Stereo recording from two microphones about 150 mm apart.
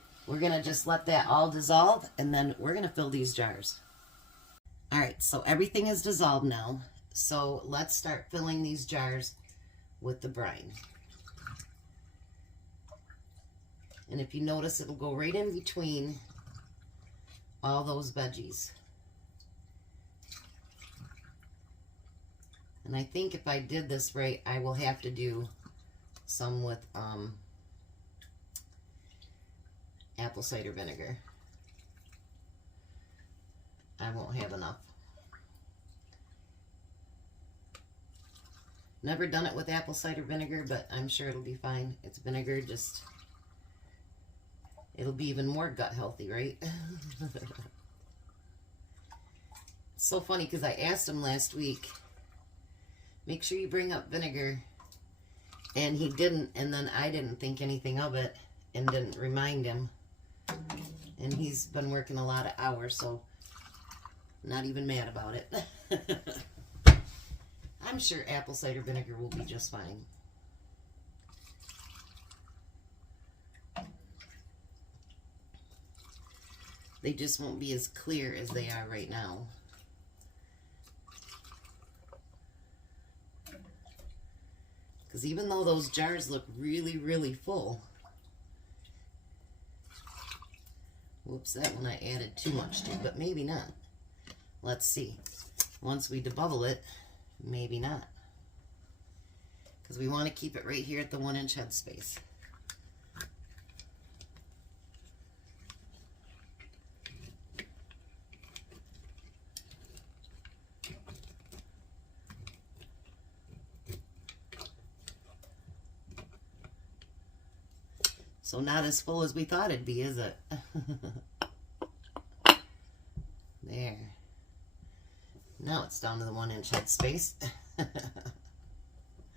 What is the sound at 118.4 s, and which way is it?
Speech, 55° left (ahead or behind).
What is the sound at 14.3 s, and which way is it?
Speech, 50° left (ahead or behind).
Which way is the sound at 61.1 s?
50° left (ahead or behind).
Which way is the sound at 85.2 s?
60° left (ahead or behind).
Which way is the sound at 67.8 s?
55° left (ahead or behind).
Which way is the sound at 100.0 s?
60° left (ahead or behind).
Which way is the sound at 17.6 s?
50° left (ahead or behind).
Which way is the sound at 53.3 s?
50° left (ahead or behind).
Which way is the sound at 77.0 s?
65° left (ahead or behind).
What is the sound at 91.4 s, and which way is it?
Speech, 60° left (ahead or behind).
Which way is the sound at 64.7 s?
60° left (ahead or behind).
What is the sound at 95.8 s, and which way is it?
Speech, 55° left (ahead or behind).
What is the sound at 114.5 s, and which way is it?
Tick-tock, 15° left (ahead or behind).